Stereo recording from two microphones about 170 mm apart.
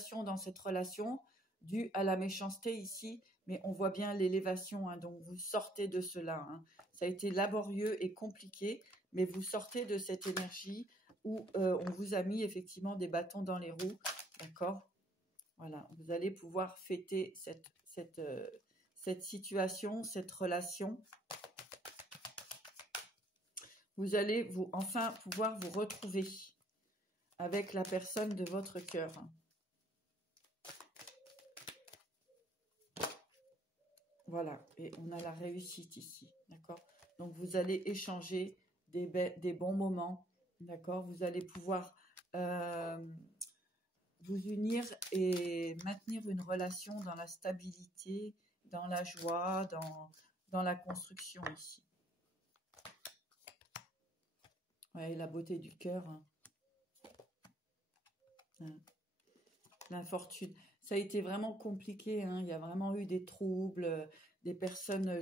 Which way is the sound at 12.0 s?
60° left (ahead or behind).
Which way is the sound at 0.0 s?
60° left (ahead or behind).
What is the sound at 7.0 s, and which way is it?
Speech, 55° left (ahead or behind).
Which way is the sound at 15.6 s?
55° left (ahead or behind).